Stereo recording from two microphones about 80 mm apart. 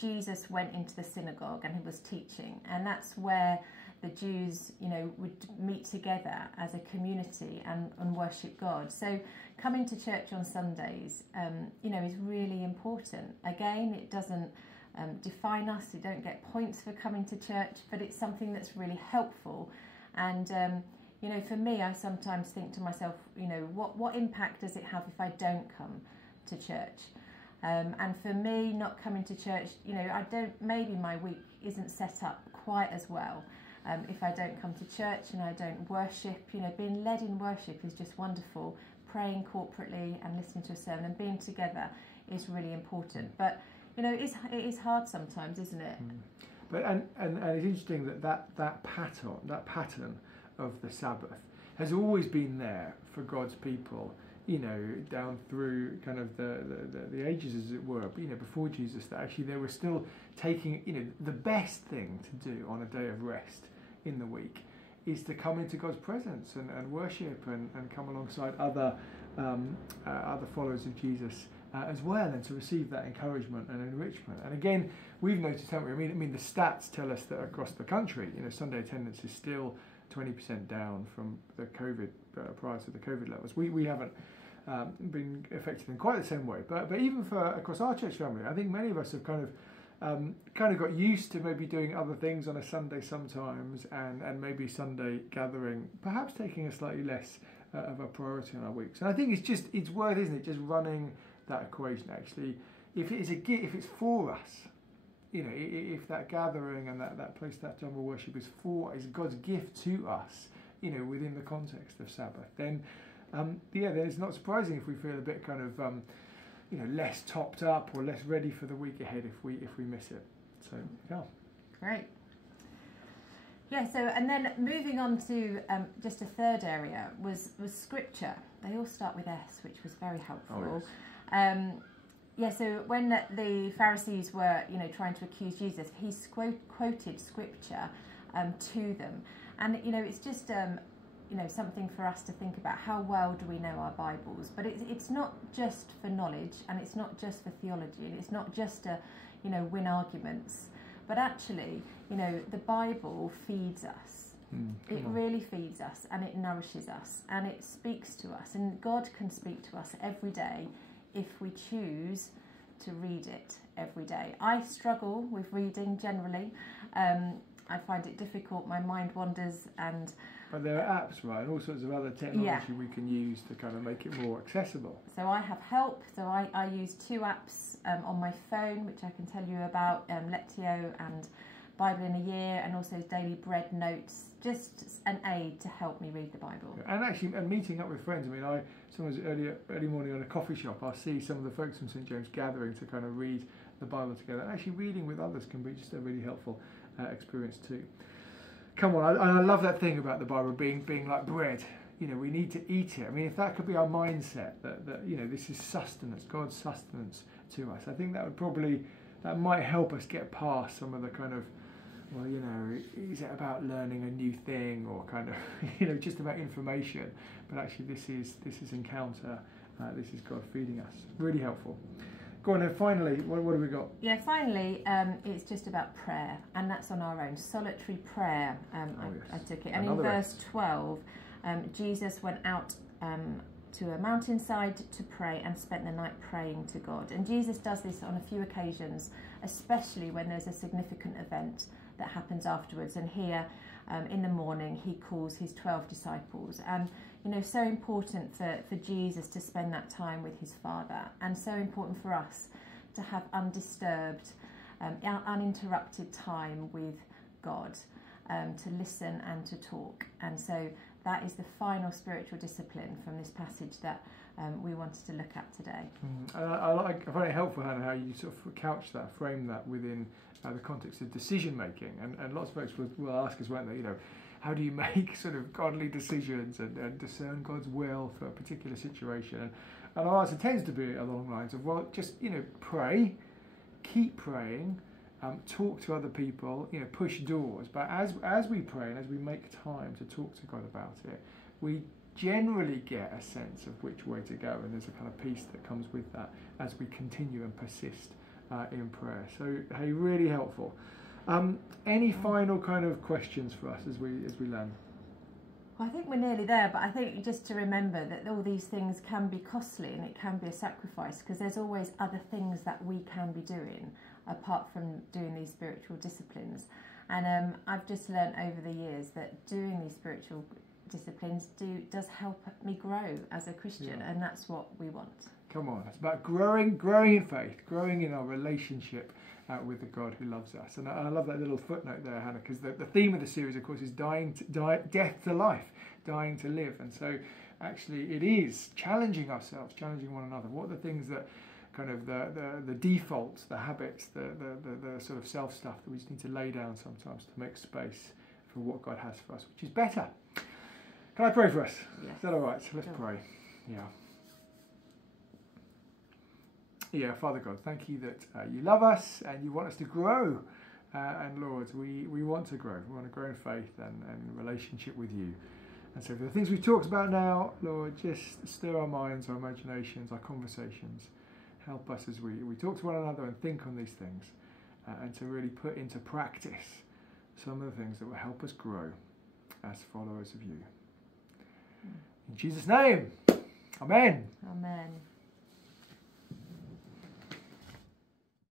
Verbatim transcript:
Jesus went into the synagogue and he was teaching, and that's where the Jews, you know, would meet together as a community and, and worship God. So coming to church on Sundays, um, you know, is really important. Again, it doesn't um, define us. You don't get points for coming to church, but it's something that's really helpful. And, um, you know, for me, I sometimes think to myself, you know, what, what impact does it have if I don't come to church? Um, and for me, not coming to church, you know, I don't, maybe my week isn't set up quite as well. Um, if I don't come to church and I don't worship, you know, being led in worship is just wonderful. Praying corporately and listening to a sermon and being together is really important. But, you know, it is, it is hard sometimes, isn't it? Mm. But and, and, and it's interesting that that, that pattern, that pattern of the Sabbath has always been there for God's people, you know, down through kind of the, the, the, the ages, as it were, but, you know, before Jesus, that actually they were still taking, you know, the best thing to do on a day of rest in the week is to come into God's presence and, and worship and, and come alongside other um, uh, other followers of Jesus uh, as well, and to receive that encouragement and enrichment. And again, we've noticed, haven't we? I mean, I mean, the stats tell us that across the country, you know, Sunday attendance is still twenty percent down from the COVID, uh, prior to the COVID levels. We we haven't um, been affected in quite the same way, but but even for across our church family, I think many of us have kind of um, kind of got used to maybe doing other things on a Sunday sometimes, and and maybe Sunday gathering perhaps taking a slightly less uh, of a priority in our weeks. And I think it's just it's worth, isn't it, just running that equation actually. If it's a if it's for us, you know, if that gathering and that, that place, that time of worship is for, is God's gift to us, you know, within the context of Sabbath, then, um, yeah, then it's not surprising if we feel a bit kind of, um, you know, less topped up or less ready for the week ahead if we if we miss it. So, yeah. Great. Yeah, so, and then moving on to um, just a third area was, was scripture. They all start with S, which was very helpful. Oh, yes. Um, Yeah, so when the Pharisees were, you know, trying to accuse Jesus, he quoted scripture um, to them. And, you know, it's just, um, you know, something for us to think about. How well do we know our Bibles? But it's, it's not just for knowledge, and it's not just for theology, and it's not just to, you know, win arguments. But actually, you know, the Bible feeds us. Mm, it on. really feeds us, and it nourishes us, and it speaks to us. And God can speak to us every day if we choose to read it every day. I struggle with reading generally. Um, I find it difficult. My mind wanders, and but there are apps, right, and all sorts of other technology yeah. we can use to kind of make it more accessible. So I have help. So I, I use two apps um, on my phone, which I can tell you about, um, Lectio and Bible in a Year, and also Daily Bread Notes, just an aid to help me read the Bible. And actually, and meeting up with friends. I mean, I sometimes early early morning on a coffee shop, I'll see some of the folks from Saint James gathering to kind of read the Bible together. And actually, reading with others can be just a really helpful uh, experience too. Come on, I, and I love that thing about the Bible being being like bread. You know, we need to eat it. I mean, if that could be our mindset, that, that you know, this is sustenance, God's sustenance to us, I think that would probably, that might help us get past some of the kind of, well, you know, is it about learning a new thing, or kind of, you know, just about information? But actually, this is this is encounter. Uh, this is God feeding us. Really helpful. Go on then, finally, what, what have we got? Yeah, finally, um, it's just about prayer, and that's on our own, solitary prayer. Um, oh, I, yes. I took it. And Another in verse twelve, um, Jesus went out um, to a mountainside to pray and spent the night praying to God. And Jesus does this on a few occasions, especially when there's a significant event that happens afterwards. And here, um, in the morning, he calls his twelve disciples. And you know, so important for, for Jesus to spend that time with his Father, and so important for us to have undisturbed, um, uninterrupted time with God, um, to listen and to talk. And so that is the final spiritual discipline from this passage that um, we wanted to look at today. Mm. I, I, like, I find it helpful, Hannah, how you sort of couch that, frame that within uh, the context of decision making. And, and lots of folks will, will ask us, won't they, you know, how do you make sort of godly decisions and, and discern God's will for a particular situation? And, and our answer tends to be along the lines of, well, just, you know, pray, keep praying, um, talk to other people, you know, push doors. But as, as we pray and as we make time to talk to God about it, we generally get a sense of which way to go. And there's a kind of peace that comes with that as we continue and persist uh, in prayer. So, hey, really helpful. Um, any final kind of questions for us as we as we learn? Well, I think we're nearly there, but I think just to remember that all these things can be costly and it can be a sacrifice, because there's always other things that we can be doing apart from doing these spiritual disciplines. And um, I've just learned over the years that doing these spiritual disciplines do does help me grow as a Christian, yeah. And that's what we want. Come on, it's about growing, growing in faith, growing in our relationship Uh, with the God who loves us. And I, and I love that little footnote there, Hannah, because the, the theme of the series, of course, is dying to, die, death to life, dying to live. And so actually it is challenging ourselves, challenging one another. What are the things that kind of the, the, the defaults, the habits, the, the, the, the sort of self stuff that we just need to lay down sometimes to make space for what God has for us, which is better. Can I pray for us? Yes. Is that all right? So let's sure. pray. Yeah. Yeah, Father God, thank you that uh, you love us and you want us to grow. Uh, and Lord, we, we want to grow. We want to grow in faith and, and relationship with you. And so for the things we've talked about now, Lord, just stir our minds, our imaginations, our conversations. Help us as we, we talk to one another and think on these things. Uh, and to really put into practice some of the things that will help us grow as followers of you. In Jesus' name, amen. Amen.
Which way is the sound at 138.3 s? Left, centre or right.
Left.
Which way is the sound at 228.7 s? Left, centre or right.
Left.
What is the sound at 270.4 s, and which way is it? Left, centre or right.
Speech, right.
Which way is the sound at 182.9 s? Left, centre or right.
Left.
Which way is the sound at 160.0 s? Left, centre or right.
Left.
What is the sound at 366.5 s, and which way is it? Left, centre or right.
Speech, right.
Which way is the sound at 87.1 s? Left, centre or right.
Right.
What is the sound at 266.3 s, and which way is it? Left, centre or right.
Speech, right.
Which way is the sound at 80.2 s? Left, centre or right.
Right.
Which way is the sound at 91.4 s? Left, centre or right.
Right.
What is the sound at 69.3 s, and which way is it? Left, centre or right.
Speech, right.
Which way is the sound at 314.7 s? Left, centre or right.
Left.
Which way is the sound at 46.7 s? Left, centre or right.
Right.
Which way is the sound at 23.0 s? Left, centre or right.
Left.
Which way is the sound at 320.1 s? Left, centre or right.
Left.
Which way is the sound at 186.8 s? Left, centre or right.
Right.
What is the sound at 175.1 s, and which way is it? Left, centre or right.
A woman's voice, left.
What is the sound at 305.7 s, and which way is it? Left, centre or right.
A woman's voice, left.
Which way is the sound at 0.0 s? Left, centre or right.
Left.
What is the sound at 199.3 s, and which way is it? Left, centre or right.
A man's voice, right.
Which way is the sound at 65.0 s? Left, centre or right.
Right.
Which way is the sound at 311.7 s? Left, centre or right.
Left.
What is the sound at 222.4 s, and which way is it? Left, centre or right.
Speech, right.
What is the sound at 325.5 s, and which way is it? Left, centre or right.
Speech, right.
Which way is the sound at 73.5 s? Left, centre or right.
Right.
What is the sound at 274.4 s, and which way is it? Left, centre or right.
Speech, right.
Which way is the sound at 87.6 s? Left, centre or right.
Right.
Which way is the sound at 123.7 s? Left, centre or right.
Left.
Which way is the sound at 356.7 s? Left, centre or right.
Right.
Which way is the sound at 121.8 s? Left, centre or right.
Left.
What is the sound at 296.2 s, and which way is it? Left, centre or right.
Speech, right.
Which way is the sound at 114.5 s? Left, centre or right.
Right.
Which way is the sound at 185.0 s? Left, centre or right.
Left.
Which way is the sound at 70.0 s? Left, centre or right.
Right.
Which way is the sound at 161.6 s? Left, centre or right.
Left.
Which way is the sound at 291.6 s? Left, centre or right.
Right.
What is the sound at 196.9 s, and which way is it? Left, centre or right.
A man's voice, right.